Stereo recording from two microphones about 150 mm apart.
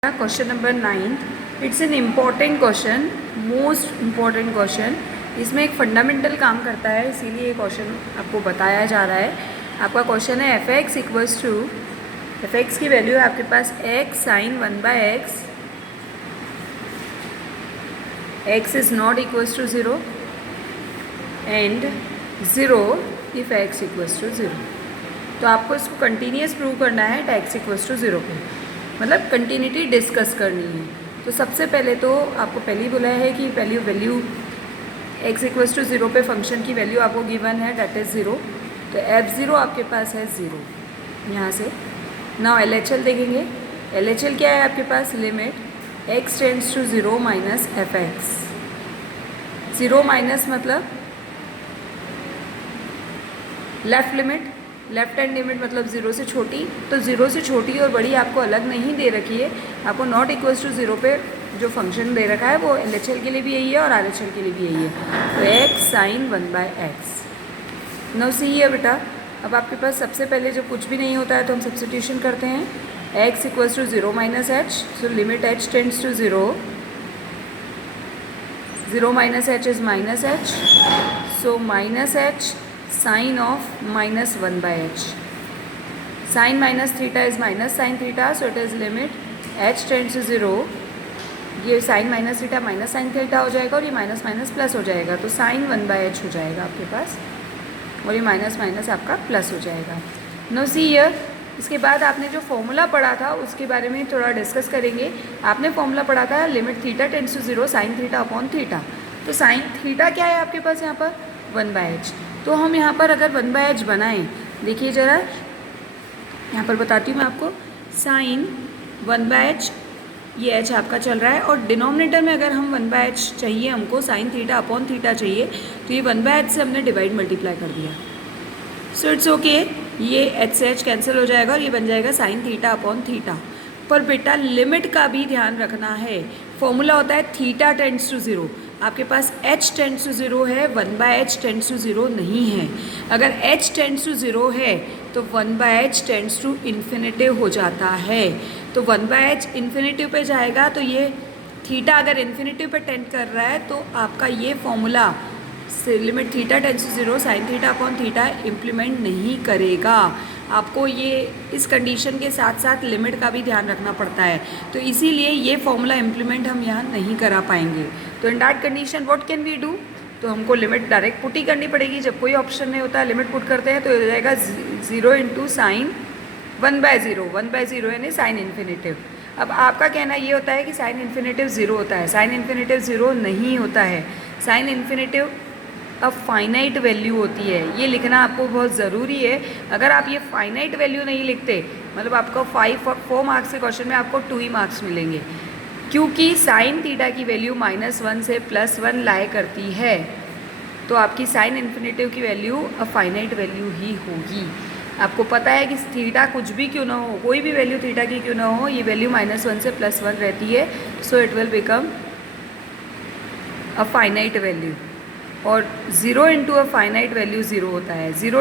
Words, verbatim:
Question number nine, it's an important question, most important question. इसमें एक fundamental काम करता है, इसीलिए ये क्वेश्चन आपको बताया जा रहा है। आपका क्वेश्चन है F x equals to, F x की वैल्यू है आपके पास x sine one by x, x is not equals to zero and zero if x equals to zero. तो आपको इसको कंटिन्यूस प्रूव करना है eight x equals to zero पे, मतलब कंटिन्यूटी डिस्कस करनी है। तो सबसे पहले तो आपको पहले ही बोला है कि पहली value x equals to zero पे फंक्शन की वैल्यू आपको गिवन है, डेट इज़ ज़ीरो। तो एफ ज़ीरो आपके पास है ज़ीरो यहाँ से। नाउ एल एच एल देखेंगे, एल एच एल क्या है आपके पास, limit x tends to zero minus F x. Zero minus मतलब left limit, left hand limit मतलब ज़ीरो से छोटी। तो ज़ीरो से छोटी और बड़ी आपको अलग नहीं दे रखी है, आपको नॉट इक्वल्स टू ज़ीरो पे जो फंक्शन दे रखा है वो एल एच एल के लिए भी यही है और आर एच एल के लिए भी यही है। तो x sine one by x. No सी है बेटा, अब आपके पास सबसे पहले जब कुछ भी नहीं होता है तो हम सब्स्टिट्यूशन करते हैं। X equals to zero minus H, so limit H tends to zero, zero minus H is minus H, so minus h sine of minus one by H. Sign minus theta is minus sine theta, so it is limit H tends to zero. ये sign minus theta minus sine theta हो जाएगा और ये minus minus plus हो जाएगा, तो sine one by H हो जाएगा आपके पास और ये माइनस माइनस आपका प्लस हो जाएगा। नो सी हियर, इसके बाद आपने जो फॉर्मूला पढ़ा था उसके बारे में थोड़ा डिस्कस करेंगे। आपने फॉर्मूला पढ़ा था limit theta tends to zero sine theta upon theta. तो साइन थीटा क्या है आपके पास यहाँ पर, वन बाय एच। तो हम यहाँ पर अगर वन बाय एच बनाएं, देखिए ज़रा यहाँ पर बताती हूँ मैं आपको, साइन वन बाय एच, ये एच आपका चल रहा है और डिनोमिनेटर में अगर हम वन बाय एच चाहिए, हमको साइन थीटा अपॉन थीटा चाहिए, तो ये वन बाय एच से हमने डिवाइड मल्टीप्लाई कर दिया। सो इट्स ओके, ये एच से एच कैंसिल हो जाएगा और ये बन जाएगा साइन थीटा अपॉन थीटा। पर बेटा लिमिट का भी ध्यान रखना है। फॉर्मूला होता है थीटा टेंड्स टू ज़ीरो, आपके पास h टेंड्स टू ज़ीरो है, one by H tends to zero नहीं है। अगर h टेंड्स टू ज़ीरो है तो one by H tends to infinitive हो जाता है। तो वन बाय एच इन्फिनेटिव पे जाएगा, तो ये थीटा अगर इन्फिनेटिव पे टेंड कर रहा है तो आपका ये formula limit theta tends to zero sine theta upon theta implement नहीं करेगा। आपको ये इस कंडीशन के साथ साथ लिमिट का भी ध्यान रखना पड़ता है, तो इसीलिए ये फॉर्मूला इम्प्लीमेंट हम यहाँ नहीं करा पाएंगे। तो in that condition what can we do, तो हमको लिमिट डायरेक्ट पुट ही करनी पड़ेगी। जब कोई ऑप्शन नहीं होता लिमिट पुट करते हैं तो हो जाएगा zero into sine one by zero, one by zero यानी साइन इन्फिनेटिव। अब आपका कहना ये होता है कि साइन इन्फिनेटिव ज़ीरो होता है, साइन इन्फिनेटिव ज़ीरो नहीं होता है। साइन इन्फिनेटिव अब फाइनाइट वैल्यू होती है, ये लिखना आपको बहुत ज़रूरी है। अगर आप ये फाइनाइट वैल्यू नहीं लिखते, मतलब आपको फाइव और फोर मार्क्स के क्वेश्चन में आपको टू ही मार्क्स मिलेंगे, क्योंकि साइन थीटा की वैल्यू माइनस वन से प्लस वन लाए करती है। तो आपकी साइन इन्फिनेटिव की वैल्यू अब फाइनाइट वैल्यू ही होगी। आपको पता है कि थीटा कुछ भी क्यों ना हो, कोई भी वैल्यू थीटा की क्यों ना हो, ये वैल्यू माइनस वन से प्लस वन रहती है, so it will become a finite value. और zero into a finite value zero होता है। ज़ीरो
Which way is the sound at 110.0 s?
25° right (ahead or behind).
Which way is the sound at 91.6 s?
30° right (ahead or behind).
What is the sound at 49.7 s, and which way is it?
Speech, 30° right (ahead or behind).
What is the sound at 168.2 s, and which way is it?
A man's voice, 20° right (ahead or behind).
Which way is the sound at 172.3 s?
20° right (ahead or behind).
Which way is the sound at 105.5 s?
25° right (ahead or behind).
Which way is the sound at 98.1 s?
30° right (ahead or behind).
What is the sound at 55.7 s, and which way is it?
Speech, 30° right (ahead or behind).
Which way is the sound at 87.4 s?
25° right (ahead or behind).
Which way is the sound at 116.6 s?
35° right (ahead or behind).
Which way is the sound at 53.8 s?
25° right (ahead or behind).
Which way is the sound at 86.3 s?
30° right (ahead or behind).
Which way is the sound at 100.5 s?
30° right (ahead or behind).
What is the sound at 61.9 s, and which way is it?
A woman's voice, 30° right (ahead or behind).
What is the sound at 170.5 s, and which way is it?
Speech, 5° right (ahead or behind).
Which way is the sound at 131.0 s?
45° right (ahead or behind).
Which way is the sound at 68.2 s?
30° right (ahead or behind).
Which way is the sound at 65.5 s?
30° right (ahead or behind).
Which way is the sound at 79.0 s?
25° right (ahead or behind).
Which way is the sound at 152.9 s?
40° right (ahead or behind).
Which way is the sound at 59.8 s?
25° right (ahead or behind).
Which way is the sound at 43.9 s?
30° right (ahead or behind).